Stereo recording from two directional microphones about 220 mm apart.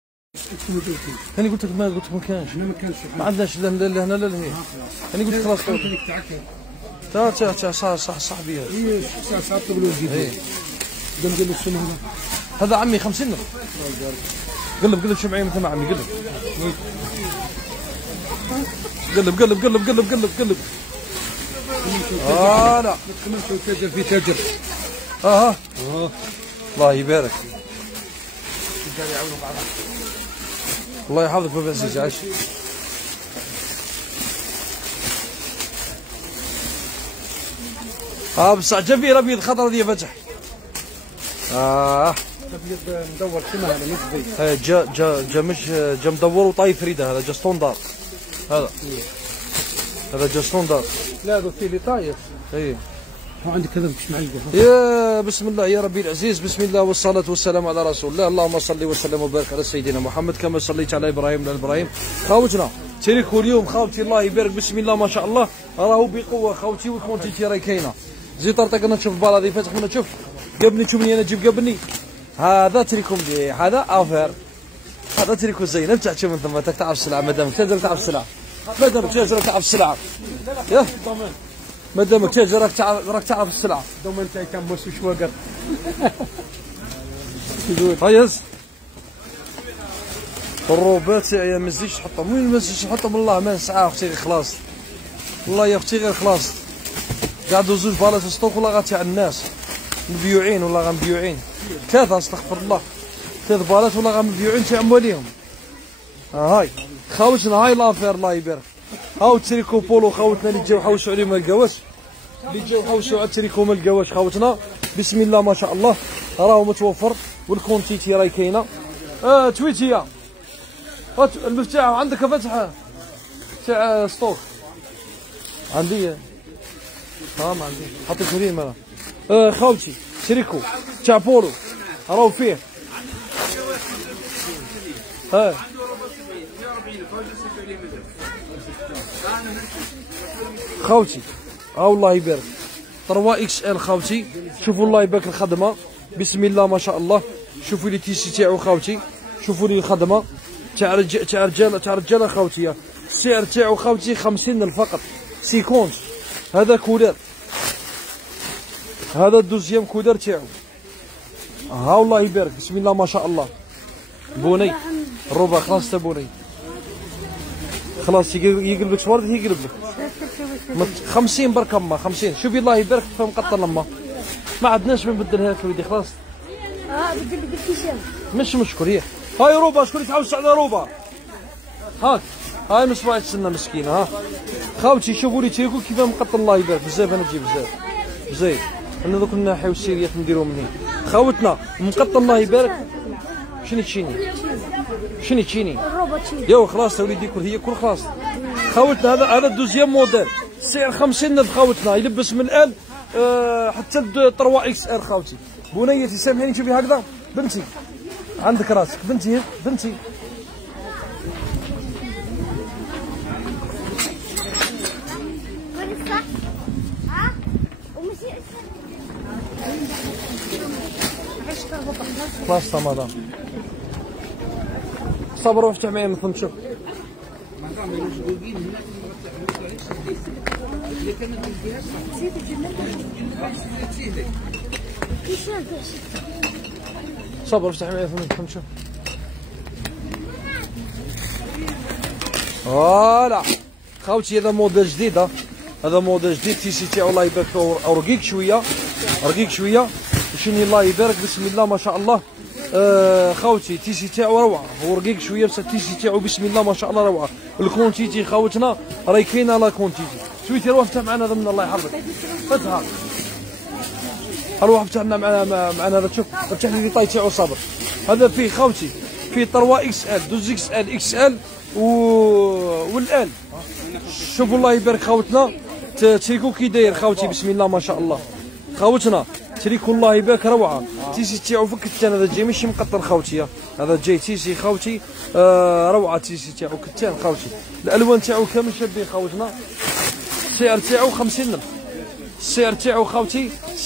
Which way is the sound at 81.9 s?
10° right (ahead or behind).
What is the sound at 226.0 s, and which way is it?
Speech, 10° right (ahead or behind).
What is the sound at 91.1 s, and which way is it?
Speech, 10° left (ahead or behind).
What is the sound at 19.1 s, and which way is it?
Speech, 5° left (ahead or behind).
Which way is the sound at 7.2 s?
5° left (ahead or behind).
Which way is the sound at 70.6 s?
10° right (ahead or behind).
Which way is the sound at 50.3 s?
Centre (ahead or behind).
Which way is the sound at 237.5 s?
5° right (ahead or behind).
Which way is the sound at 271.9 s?
Centre (ahead or behind).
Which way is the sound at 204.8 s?
15° left (ahead or behind).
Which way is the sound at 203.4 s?
10° left (ahead or behind).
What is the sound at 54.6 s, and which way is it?
Speech, centre (ahead or behind).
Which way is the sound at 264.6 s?
Centre (ahead or behind).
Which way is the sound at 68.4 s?
10° right (ahead or behind).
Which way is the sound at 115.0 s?
15° right (ahead or behind).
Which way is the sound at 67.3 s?
5° left (ahead or behind).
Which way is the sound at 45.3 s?
Centre (ahead or behind).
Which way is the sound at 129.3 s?
10° right (ahead or behind).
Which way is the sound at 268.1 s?
5° right (ahead or behind).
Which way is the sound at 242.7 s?
Centre (ahead or behind).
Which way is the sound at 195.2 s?
Centre (ahead or behind).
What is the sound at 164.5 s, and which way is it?
Speech, 5° right (ahead or behind).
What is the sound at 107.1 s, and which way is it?
Speech, 20° right (ahead or behind).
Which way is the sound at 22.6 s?
5° left (ahead or behind).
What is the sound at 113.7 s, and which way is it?
Speech, 5° left (ahead or behind).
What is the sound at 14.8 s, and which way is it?
Speech, 5° right (ahead or behind).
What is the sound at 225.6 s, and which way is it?
Speech, 10° right (ahead or behind).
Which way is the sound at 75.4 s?
Centre (ahead or behind).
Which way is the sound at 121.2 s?
Centre (ahead or behind).